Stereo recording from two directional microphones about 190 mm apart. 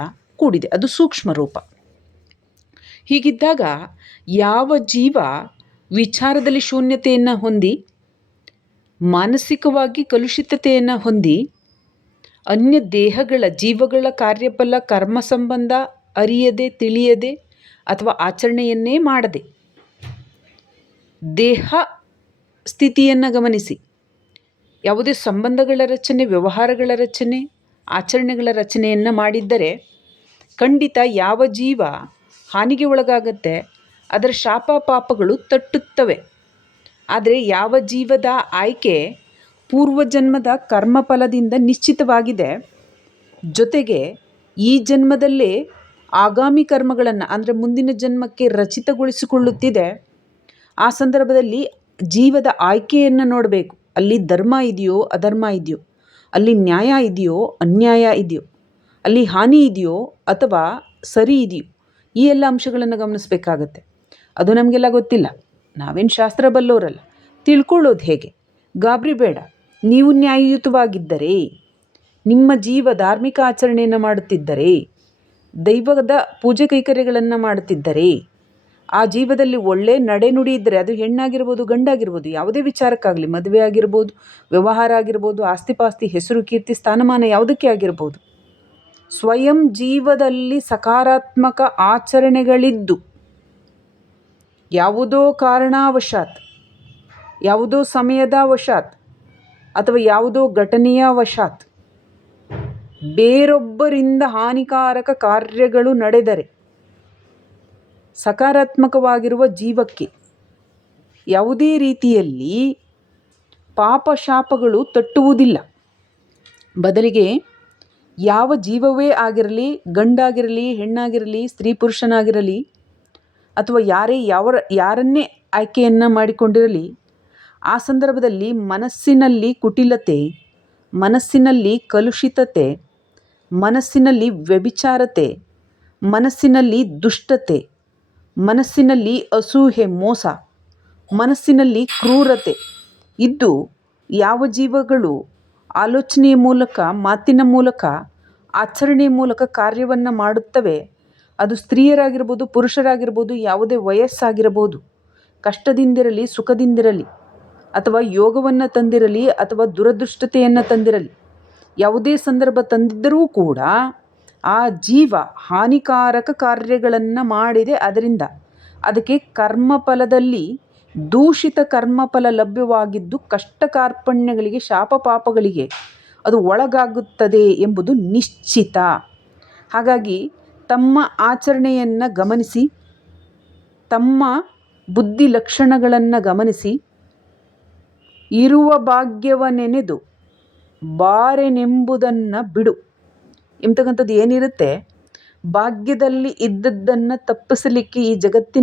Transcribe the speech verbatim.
ಕೂಡಿದೆ, ಅದು ಸೂಕ್ಷ್ಮ ರೂಪ. ಹೀಗಿದ್ದಾಗ ಯಾವ ಜೀವ ವಿಚಾರದಲ್ಲಿ ಶೂನ್ಯತೆಯನ್ನು ಹೊಂದಿ, ಮಾನಸಿಕವಾಗಿ ಕಲುಷಿತತೆಯನ್ನು ಹೊಂದಿ, ಅನ್ಯ ದೇಹಗಳ ಜೀವಗಳ ಕಾರ್ಯಫಲ ಕರ್ಮ ಸಂಬಂಧ ಅರಿಯದೆ ತಿಳಿಯದೆ ಅಥವಾ ಆಚರಣೆಯನ್ನೇ ಮಾಡದೆ ದೇಹ ಸ್ಥಿತಿಯನ್ನು ಗಮನಿಸಿ ಯಾವುದೇ ಸಂಬಂಧಗಳ ರಚನೆ, ವ್ಯವಹಾರಗಳ ರಚನೆ, ಆಚರಣೆಗಳ ರಚನೆಯನ್ನು ಮಾಡಿದ್ದರೆ ಖಂಡಿತ ಯಾವ ಜೀವ ಹಾನಿಗೆ ಒಳಗಾಗತ್ತೆ, ಅದರ ಶಾಪ ಪಾಪಗಳು ತಟ್ಟುತ್ತವೆ. ಆದರೆ ಯಾವ ಜೀವದ ಆಯ್ಕೆ ಪೂರ್ವಜನ್ಮದ ಕರ್ಮಫಲದಿಂದ ನಿಶ್ಚಿತವಾಗಿದೆ, ಜೊತೆಗೆ ಈ ಜನ್ಮದಲ್ಲೇ ಆಗಾಮಿ ಕರ್ಮಗಳನ್ನು ಅಂದರೆ ಮುಂದಿನ ಜನ್ಮಕ್ಕೆ ರಚಿತಗೊಳಿಸಿಕೊಳ್ಳುತ್ತಿದೆ, ಆ ಸಂದರ್ಭದಲ್ಲಿ ಜೀವದ ಆಯ್ಕೆಯನ್ನು ನೋಡಬೇಕು. ಅಲ್ಲಿ ಧರ್ಮ ಇದೆಯೋ ಅಧರ್ಮ ಇದೆಯೋ, ಅಲ್ಲಿ ನ್ಯಾಯ ಇದೆಯೋ ಅನ್ಯಾಯ ಇದೆಯೋ, ಅಲ್ಲಿ ಹಾನಿ ಇದೆಯೋ ಅಥವಾ ಸರಿ ಇದೆಯೋ, ಈ ಎಲ್ಲ ಅಂಶಗಳನ್ನು ಗಮನಿಸಬೇಕಾಗತ್ತೆ. ಅದು ನಮಗೆಲ್ಲ ಗೊತ್ತಿಲ್ಲ, ನಾವೇನು ಶಾಸ್ತ್ರ ಬಲ್ಲೋರಲ್ಲ. ತಿಳ್ಕೊಳ್ಳೋದು ಹೇಗೆ? ಗಾಬರಿ ಬೇಡ. ನೀವು ನ್ಯಾಯಯುತವಾಗಿದ್ದರೆ, ನಿಮ್ಮ ಜೀವ ಧಾರ್ಮಿಕ ಆಚರಣೆಯನ್ನು ಮಾಡುತ್ತಿದ್ದರೆ, ದೈವದ ಪೂಜೆ ಕೈಕರ್ಯಗಳನ್ನು ಮಾಡುತ್ತಿದ್ದರೆ, ಆ ಜೀವದಲ್ಲಿ ಒಳ್ಳೆ ನಡೆನುಡಿ ಇದ್ದರೆ, ಅದು ಹೆಣ್ಣಾಗಿರ್ಬೋದು ಗಂಡಾಗಿರ್ಬೋದು, ಯಾವುದೇ ವಿಚಾರಕ್ಕಾಗಲಿ, ಮದುವೆ ಆಗಿರ್ಬೋದು, ವ್ಯವಹಾರ ಆಗಿರ್ಬೋದು, ಆಸ್ತಿಪಾಸ್ತಿ, ಹೆಸರು ಕೀರ್ತಿ ಸ್ಥಾನಮಾನ ಯಾವುದಕ್ಕೆ ಆಗಿರ್ಬೋದು, ಸ್ವಯಂ ಜೀವದಲ್ಲಿ ಸಕಾರಾತ್ಮಕ ಆಚರಣೆಗಳಿದ್ದು ಯಾವುದೋ ಕಾರಣವಶಾತ್, ಯಾವುದೋ ಸಮಯದ ವಶಾತ್ ಅಥವಾ ಯಾವುದೋ ಘಟನೆಯ ವಶಾತ್ ಬೇರೊಬ್ಬರಿಂದ ಹಾನಿಕಾರಕ ಕಾರ್ಯಗಳು ನಡೆದರೆ, ಸಕಾರಾತ್ಮಕವಾಗಿರುವ ಜೀವಕ್ಕೆ ಯಾವುದೇ ರೀತಿಯಲ್ಲಿ ಪಾಪ ಶಾಪಗಳು ತಟ್ಟುವುದಿಲ್ಲ. ಬದಲಿಗೆ ಯಾವ ಜೀವವೇ ಆಗಿರಲಿ, ಗಂಡಾಗಿರಲಿ, ಹೆಣ್ಣಾಗಿರಲಿ, ಸ್ತ್ರೀ ಪುರುಷನಾಗಿರಲಿ, ಅಥವಾ ಯಾರೇ ಯಾವ ಯಾರನ್ನೇ ಆಯ್ಕೆಯನ್ನು ಮಾಡಿಕೊಂಡಿರಲಿ, ಆ ಸಂದರ್ಭದಲ್ಲಿ ಮನಸ್ಸಿನಲ್ಲಿ ಕುಟಿಲತೆ, ಮನಸ್ಸಿನಲ್ಲಿ ಕಲುಷಿತತೆ, ಮನಸ್ಸಿನಲ್ಲಿ ವ್ಯಭಿಚಾರತೆ, ಮನಸ್ಸಿನಲ್ಲಿ ದುಷ್ಟತೆ, ಮನಸ್ಸಿನಲ್ಲಿ ಅಸೂಹೆ, ಮೋಸ, ಮನಸ್ಸಿನಲ್ಲಿ ಕ್ರೂರತೆ ಇದ್ದು ಯಾವ ಜೀವಗಳು ಆಲೋಚನೆಯ ಮೂಲಕ, ಮಾತಿನ ಮೂಲಕ, ಆಚರಣೆಯ ಮೂಲಕ ಕಾರ್ಯವನ್ನು ಮಾಡುತ್ತವೆ, ಅದು ಸ್ತ್ರೀಯರಾಗಿರ್ಬೋದು, ಪುರುಷರಾಗಿರ್ಬೋದು, ಯಾವುದೇ ವಯಸ್ಸಾಗಿರಬಹುದು, ಕಷ್ಟದಿಂದಿರಲಿ, ಸುಖದಿಂದಿರಲಿ, ಅಥವಾ ಯೋಗವನ್ನು ತಂದಿರಲಿ ಅಥವಾ ದುರದೃಷ್ಟತೆಯನ್ನು ತಂದಿರಲಿ, ಯಾವುದೇ ಸಂದರ್ಭ ತಂದಿದ್ದರೂ ಕೂಡ ಆ ಜೀವ ಹಾನಿಕಾರಕ ಕಾರ್ಯಗಳನ್ನು ಮಾಡಿದೆ. ಅದರಿಂದ ಅದಕ್ಕೆ ಕರ್ಮಫಲದಲ್ಲಿ ದೂಷಿತ ಕರ್ಮಫಲ ಲಭ್ಯವಾಗಿದ್ದು ಕಷ್ಟ ಕಾರ್ಪಣ್ಯಗಳಿಗೆ, ಶಾಪ ಪಾಪಗಳಿಗೆ ಅದು ಒಳಗಾಗುತ್ತದೆ ಎಂಬುದು ನಿಶ್ಚಿತ. ಹಾಗಾಗಿ ತಮ್ಮ ಆಚರಣೆಯನ್ನು ಗಮನಿಸಿ, ತಮ್ಮ ಬುದ್ಧಿ ಲಕ್ಷಣಗಳನ್ನು ಗಮನಿಸಿ, ಇರುವ ಭಾಗ್ಯವನೆನೆದು ಬಾರೆನೆಂಬುದನ್ನು ಬಿಡು ಎಂಬತಕ್ಕಂಥದ್ದು ಏನಿರುತ್ತೆ, ಭಾಗ್ಯದಲ್ಲಿ ಇದ್ದದ್ದನ್ನು ತಪ್ಪಿಸಲಿಕ್ಕೆ ಈ ಜಗತ್ತಿನ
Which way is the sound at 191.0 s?
5° right (ahead or behind).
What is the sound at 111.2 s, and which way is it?
A woman's voice, 5° right (ahead or behind).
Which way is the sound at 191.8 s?
10° right (ahead or behind).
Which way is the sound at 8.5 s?
5° left (ahead or behind).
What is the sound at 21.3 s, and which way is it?
Speech, 10° left (ahead or behind).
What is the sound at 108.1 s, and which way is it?
A woman's voice, 5° right (ahead or behind).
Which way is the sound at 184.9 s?
5° right (ahead or behind).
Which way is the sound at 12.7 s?
10° left (ahead or behind).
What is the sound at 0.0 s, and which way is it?
Speech, 5° left (ahead or behind).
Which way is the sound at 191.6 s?
25° right (ahead or behind).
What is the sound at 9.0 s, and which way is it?
Speech, 5° left (ahead or behind).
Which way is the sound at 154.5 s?
5° right (ahead or behind).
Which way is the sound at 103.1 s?
10° right (ahead or behind).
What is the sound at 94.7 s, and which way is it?
A woman's voice, 5° right (ahead or behind).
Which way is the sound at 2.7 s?
5° left (ahead or behind).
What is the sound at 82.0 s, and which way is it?
Speech, 5° right (ahead or behind).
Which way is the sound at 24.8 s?
5° left (ahead or behind).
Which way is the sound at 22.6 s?
Centre (ahead or behind).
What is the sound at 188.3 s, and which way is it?
Speech, 5° right (ahead or behind).